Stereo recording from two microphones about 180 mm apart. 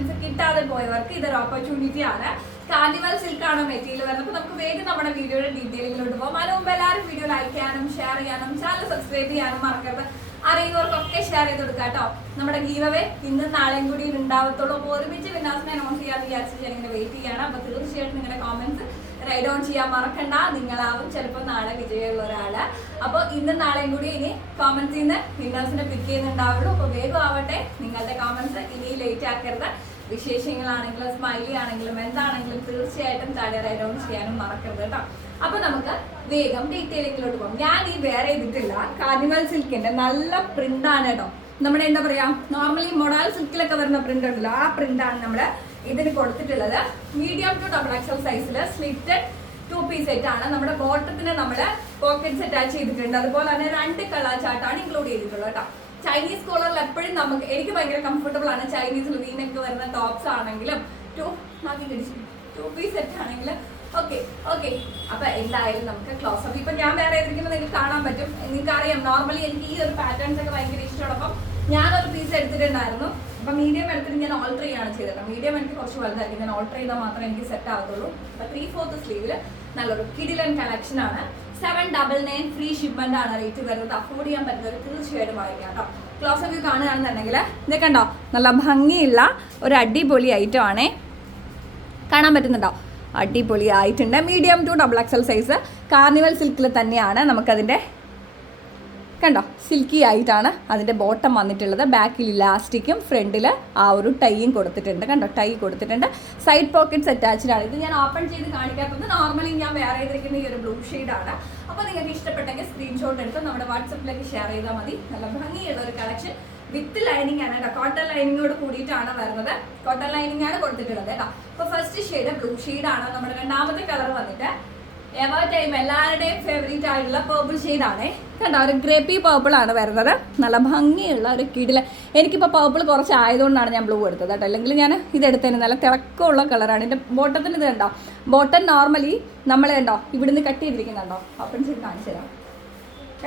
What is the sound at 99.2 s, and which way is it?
A woman's voice, 20° right (ahead or behind).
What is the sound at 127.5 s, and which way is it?
A woman's voice, 15° right (ahead or behind).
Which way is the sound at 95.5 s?
20° right (ahead or behind).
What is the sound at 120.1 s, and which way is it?
A woman's voice, 10° right (ahead or behind).